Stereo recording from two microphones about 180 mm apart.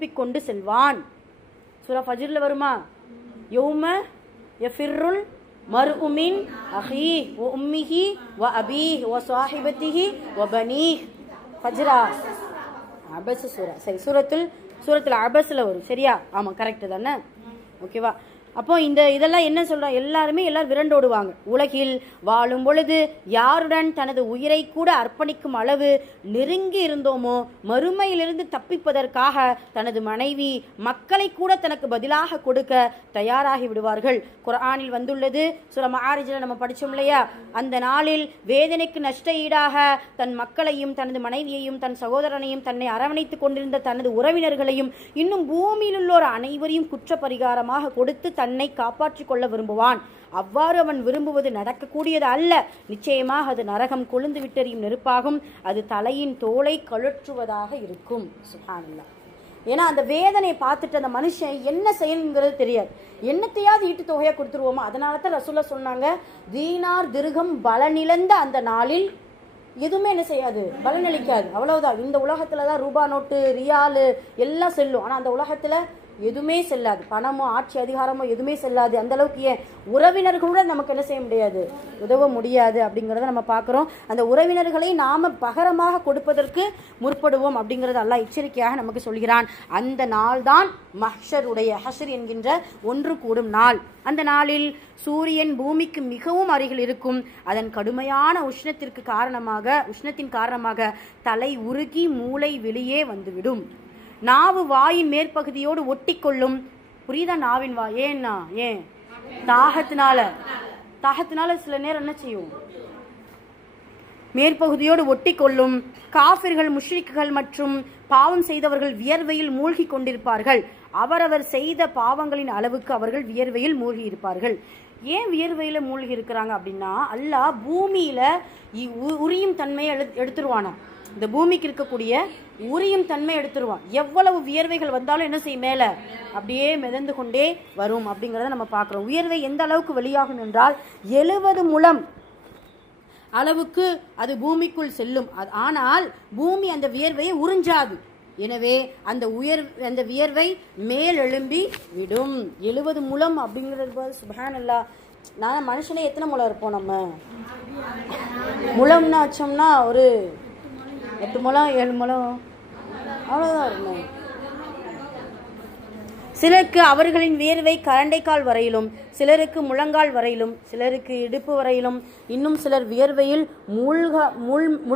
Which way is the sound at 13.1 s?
25° left (ahead or behind).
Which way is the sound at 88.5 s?
Centre (ahead or behind).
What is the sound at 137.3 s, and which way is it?
A woman's voice, 25° left (ahead or behind).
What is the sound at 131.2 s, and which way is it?
A woman's voice, 10° left (ahead or behind).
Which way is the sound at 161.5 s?
15° left (ahead or behind).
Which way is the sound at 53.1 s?
10° left (ahead or behind).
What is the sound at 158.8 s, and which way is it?
A woman's voice, 20° left (ahead or behind).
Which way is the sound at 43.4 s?
10° left (ahead or behind).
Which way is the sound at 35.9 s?
Centre (ahead or behind).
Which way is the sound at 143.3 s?
25° left (ahead or behind).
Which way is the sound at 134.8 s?
10° left (ahead or behind).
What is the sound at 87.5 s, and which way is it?
A woman's voice, 20° left (ahead or behind).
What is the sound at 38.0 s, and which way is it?
A woman's voice, 45° left (ahead or behind).